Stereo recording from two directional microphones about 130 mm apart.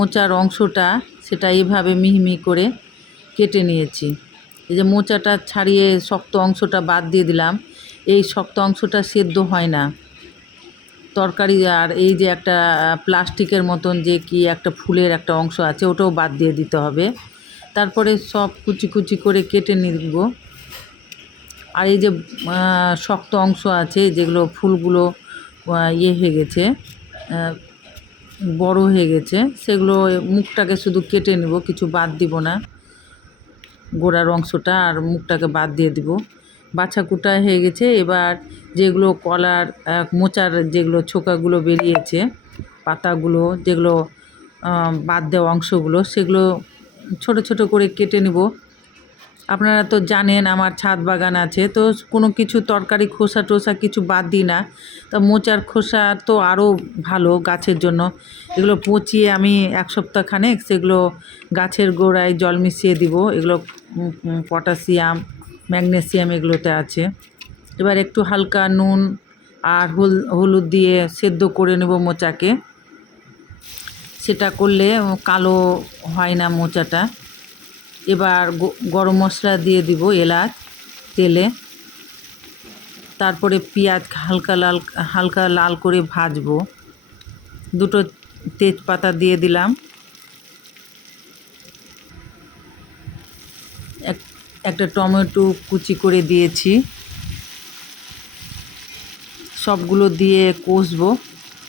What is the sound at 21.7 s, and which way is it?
Speech, 45° left (ahead or behind).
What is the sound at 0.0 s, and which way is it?
Speech, 45° left (ahead or behind).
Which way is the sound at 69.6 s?
45° left (ahead or behind).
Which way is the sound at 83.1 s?
50° left (ahead or behind).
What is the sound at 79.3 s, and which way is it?
Speech, 45° left (ahead or behind).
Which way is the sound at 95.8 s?
50° left (ahead or behind).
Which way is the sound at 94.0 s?
45° left (ahead or behind).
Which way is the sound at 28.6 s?
40° left (ahead or behind).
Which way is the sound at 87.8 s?
55° left (ahead or behind).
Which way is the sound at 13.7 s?
30° left (ahead or behind).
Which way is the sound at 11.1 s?
45° left (ahead or behind).